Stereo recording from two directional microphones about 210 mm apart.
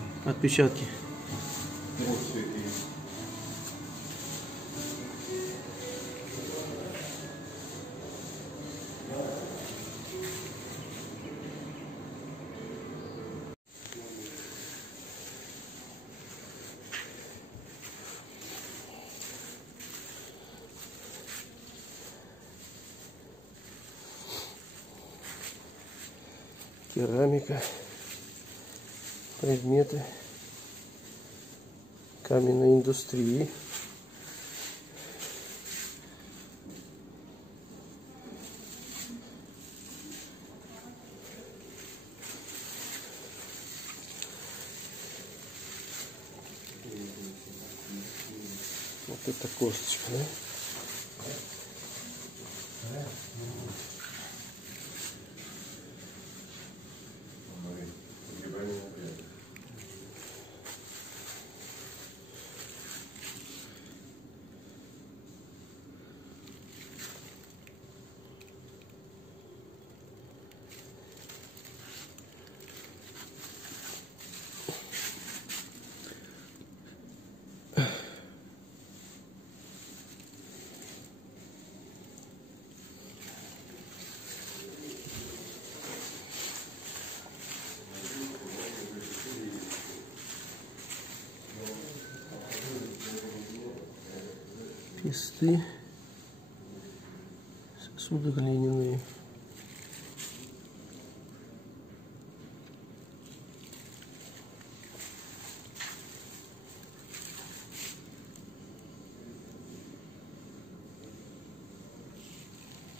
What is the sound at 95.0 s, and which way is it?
Speech, 20° left (ahead or behind).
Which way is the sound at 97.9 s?
20° left (ahead or behind).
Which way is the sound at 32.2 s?
15° left (ahead or behind).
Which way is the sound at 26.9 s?
10° left (ahead or behind).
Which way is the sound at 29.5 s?
10° left (ahead or behind).